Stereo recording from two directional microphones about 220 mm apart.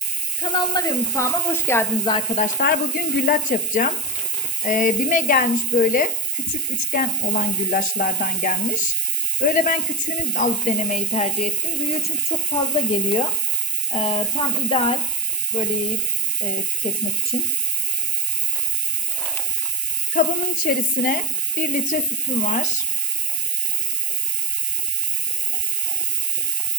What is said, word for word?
Kanalıma ve mutfağıma hoş geldiniz arkadaşlar. Bugün güllaç yapacağım. Ee, BİM'e gelmiş böyle. Küçük üçgen olan güllaçlardan gelmiş. Böyle ben küçüğünü alıp denemeyi tercih ettim. Büyüğü çünkü çok fazla geliyor. Ee, tam ideal böyle yiyip e, tüketmek için. Kabımın içerisine bir litre sütüm var.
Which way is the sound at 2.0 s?
25° left (ahead or behind).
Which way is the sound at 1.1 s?
10° left (ahead or behind).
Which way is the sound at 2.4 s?
40° left (ahead or behind).